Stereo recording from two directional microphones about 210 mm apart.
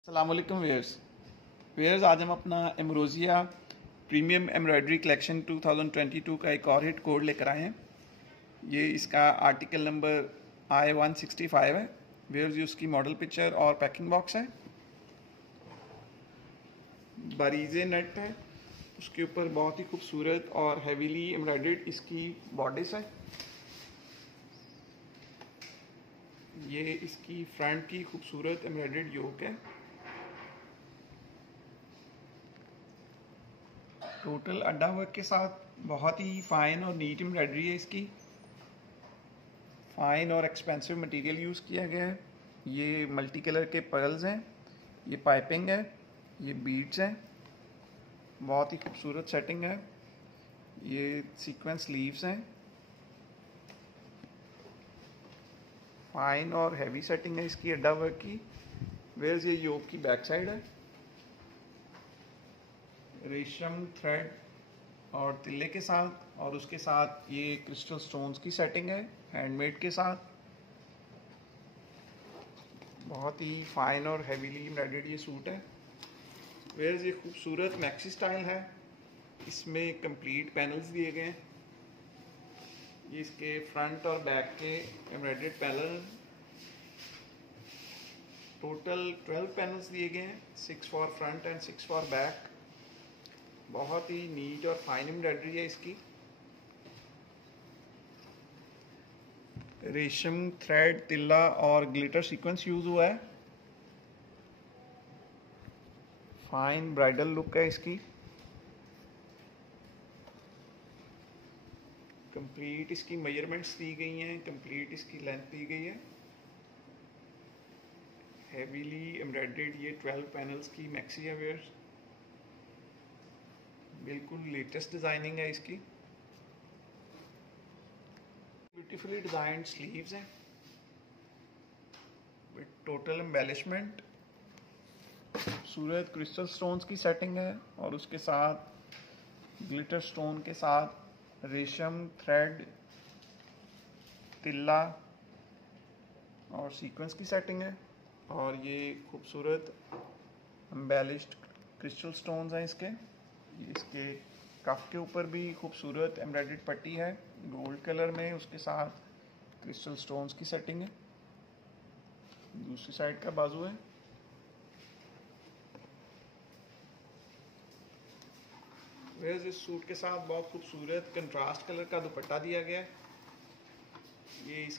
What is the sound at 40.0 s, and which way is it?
Speech, 35° left (ahead or behind).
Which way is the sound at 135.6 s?
25° left (ahead or behind).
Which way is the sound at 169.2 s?
35° left (ahead or behind).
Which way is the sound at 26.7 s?
30° left (ahead or behind).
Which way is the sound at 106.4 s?
20° left (ahead or behind).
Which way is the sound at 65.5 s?
40° left (ahead or behind).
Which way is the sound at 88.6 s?
35° left (ahead or behind).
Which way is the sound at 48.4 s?
15° left (ahead or behind).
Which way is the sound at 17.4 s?
40° left (ahead or behind).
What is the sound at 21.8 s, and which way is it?
Speech, 20° left (ahead or behind).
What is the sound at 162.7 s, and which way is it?
Speech, 20° left (ahead or behind).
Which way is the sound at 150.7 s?
15° left (ahead or behind).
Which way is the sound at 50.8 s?
20° left (ahead or behind).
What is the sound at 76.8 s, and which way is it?
Speech, 40° left (ahead or behind).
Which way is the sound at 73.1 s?
20° left (ahead or behind).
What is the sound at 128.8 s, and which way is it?
Speech, 25° left (ahead or behind).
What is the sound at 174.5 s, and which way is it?
Speech, 35° left (ahead or behind).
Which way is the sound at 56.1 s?
15° left (ahead or behind).